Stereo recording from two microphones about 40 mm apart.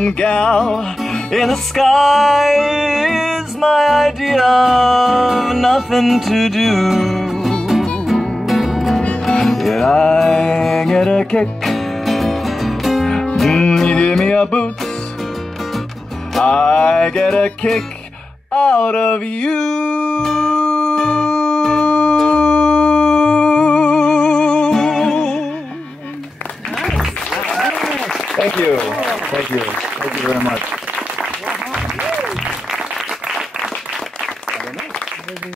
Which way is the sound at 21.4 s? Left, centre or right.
Centre.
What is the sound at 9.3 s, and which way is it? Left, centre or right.
Music, centre.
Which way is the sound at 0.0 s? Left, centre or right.
Left.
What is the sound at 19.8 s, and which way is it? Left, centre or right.
Music, left.